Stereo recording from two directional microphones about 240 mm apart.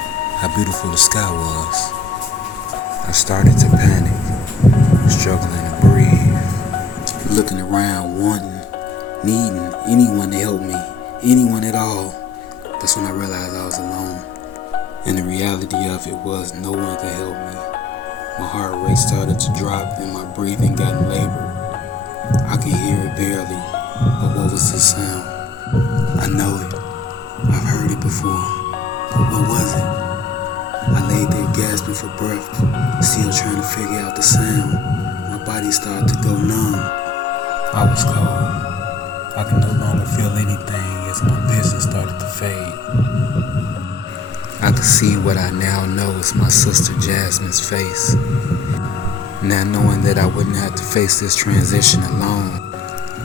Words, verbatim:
how beautiful the sky was. I started to panic, struggling to breathe, looking around, wanting, needing anyone to help me, anyone at all. That's when I realized I was alone. And the reality of it was no one could help me. My heart rate started to drop and my breathing got labored. I could hear it barely, but what was the sound? I know it. I've heard it before. But what was it? I laid there gasping for breath, still trying to figure out the sound. My body started to go numb. I was cold. I could no longer feel anything as my vision started to fade. I could see what I now know is my sister Jasmine's face. Now knowing that I wouldn't have to face this transition alone,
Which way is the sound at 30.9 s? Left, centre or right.
Centre.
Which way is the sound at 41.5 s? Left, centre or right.
Centre.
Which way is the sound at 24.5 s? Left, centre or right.
Left.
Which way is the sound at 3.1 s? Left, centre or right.
Left.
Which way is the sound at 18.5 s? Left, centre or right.
Left.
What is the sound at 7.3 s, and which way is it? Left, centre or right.
Speech, centre.